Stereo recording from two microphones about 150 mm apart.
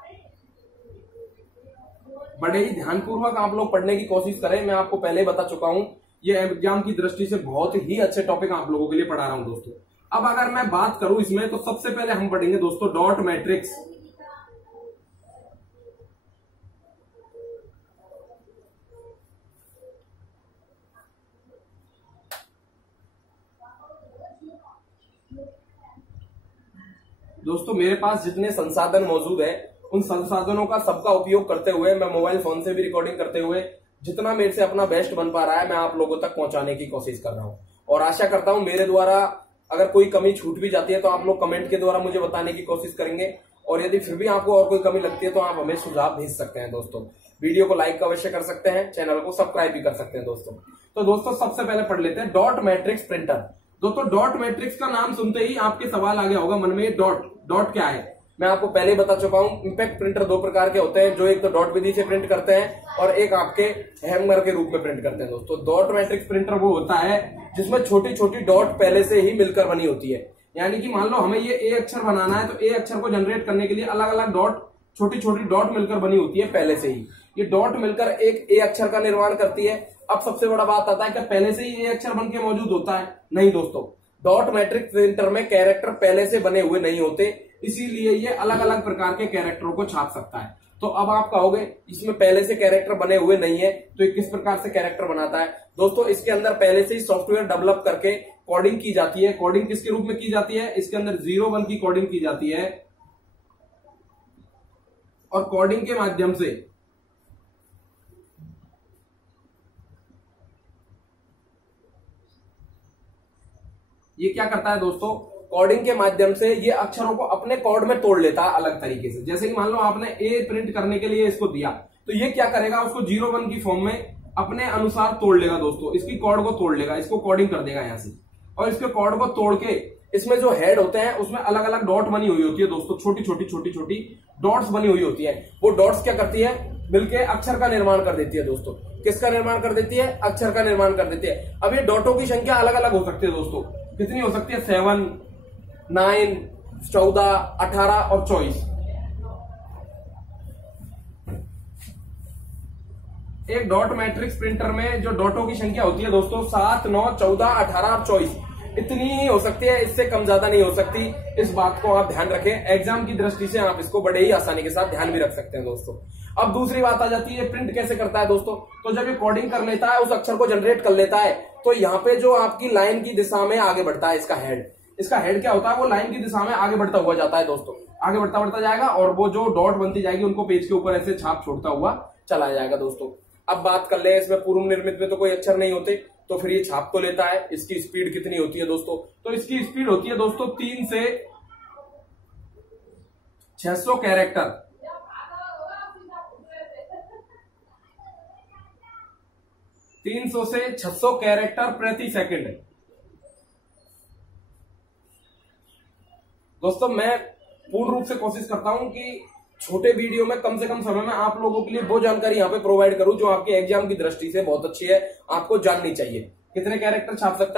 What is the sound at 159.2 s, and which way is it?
Speech, 15° left (ahead or behind).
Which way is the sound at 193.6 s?
Centre (ahead or behind).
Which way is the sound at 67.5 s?
10° left (ahead or behind).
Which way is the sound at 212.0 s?
15° left (ahead or behind).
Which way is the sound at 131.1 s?
Centre (ahead or behind).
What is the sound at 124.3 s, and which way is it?
A man's voice, 5° left (ahead or behind).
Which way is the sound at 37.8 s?
15° left (ahead or behind).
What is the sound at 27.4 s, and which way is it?
A man's voice, 10° left (ahead or behind).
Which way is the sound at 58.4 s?
10° left (ahead or behind).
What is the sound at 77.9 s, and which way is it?
Speech, 15° left (ahead or behind).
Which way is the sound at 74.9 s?
10° left (ahead or behind).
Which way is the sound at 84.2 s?
15° left (ahead or behind).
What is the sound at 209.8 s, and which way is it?
A man's voice, 15° left (ahead or behind).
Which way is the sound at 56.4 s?
5° left (ahead or behind).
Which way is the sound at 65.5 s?
15° left (ahead or behind).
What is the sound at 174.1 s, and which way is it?
Speech, 15° left (ahead or behind).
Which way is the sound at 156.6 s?
15° left (ahead or behind).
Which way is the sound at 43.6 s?
15° left (ahead or behind).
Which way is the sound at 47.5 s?
20° left (ahead or behind).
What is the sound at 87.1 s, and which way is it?
Speech, 20° left (ahead or behind).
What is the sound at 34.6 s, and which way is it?
Speech, 15° left (ahead or behind).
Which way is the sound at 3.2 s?
10° left (ahead or behind).